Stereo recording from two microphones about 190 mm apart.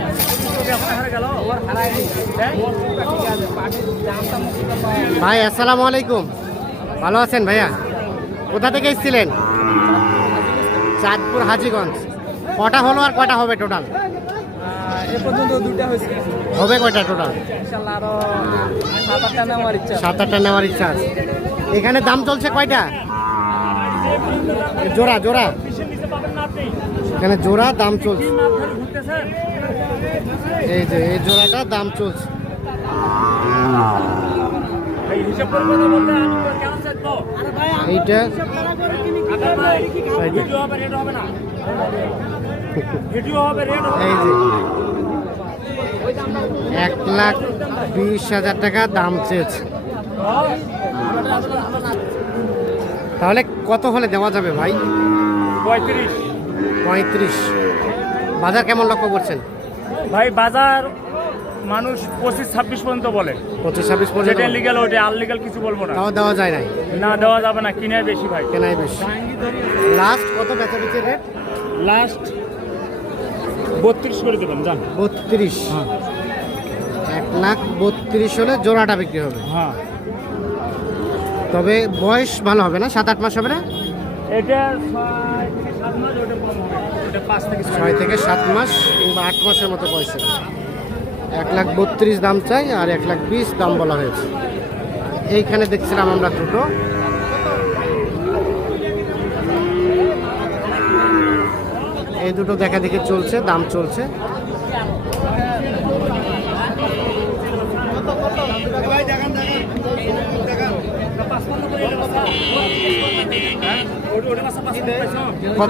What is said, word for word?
ভাই আসসালামু আলাইকুম, ভালো আছেন ভাইয়া? কোথা থেকে এসেছিলেন? চাঁদপুর হাজীগঞ্জ। কটা হলো আর কটা হবে টোটাল? এ পর্যন্ত দুইটা হয়েছে। হবে কয়টা টোটাল? ইনশাআল্লাহ আরো সাত আটটা নেওয়ার ইচ্ছা। সাত আটটা নেওয়ার ইচ্ছা আছে। এখানে দাম চলছে কয়টা? জোড়া জোড়া এখানে জোড়া দাম চলছে। এই যে এই জোড়াটা দাম চলছে। এইটা এই যে এক লাখ বিশ হাজার টাকা দাম চেয়েছে। তাহলে কত হলে দেওয়া যাবে ভাই? পঁয়ত্রিশ। পঁয়ত্রিশ। বাজার কেমন লক্ষ্য করছেন ভাই? বাজার মানুষ পঁচিশ ছাব্বিশ পর্যন্ত বলে। পঁচিশ ছাব্বিশ পর্যন্ত লিগাল, ওইটা আনলিগাল কিছু বলবো না। তাও দেওয়া যায় নাই? না দেওয়া যাবে না, কিনাই বেশি ভাই। কেনাই বেশি। লাস্ট কত বেচা বিক্রির রেট? লাস্ট বত্রিশ করে দেবেন। যান বত্রিশ। হ্যাঁ এক লাখ বত্রিশ হলে জোড়াটা বিক্রি হবে। হ্যাঁ তবে বয়স ভালো হবে না? সাত আট মাস হবে না? এটা ছয় থেকে সাত মাস কিংবা আট মাসের মতো বয়স। এক লাখ বত্রিশ দাম চাই আর এক লাখ বিশ দাম বলা হয়েছে। এইখানে দেখছিলাম আমরা দুটো। এই দুটো দেখা দেখে চলছে, দাম চলছে। কত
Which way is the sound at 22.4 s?
10° left (ahead or behind).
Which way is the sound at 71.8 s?
45° right (ahead or behind).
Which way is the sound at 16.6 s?
Centre (ahead or behind).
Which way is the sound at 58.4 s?
Centre (ahead or behind).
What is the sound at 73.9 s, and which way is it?
A man's voice, 30° right (ahead or behind).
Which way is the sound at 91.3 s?
Centre (ahead or behind).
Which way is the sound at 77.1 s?
Centre (ahead or behind).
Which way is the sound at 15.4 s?
15° left (ahead or behind).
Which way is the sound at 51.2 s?
25° right (ahead or behind).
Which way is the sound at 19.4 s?
20° left (ahead or behind).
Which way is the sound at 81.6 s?
Centre (ahead or behind).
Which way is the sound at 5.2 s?
Centre (ahead or behind).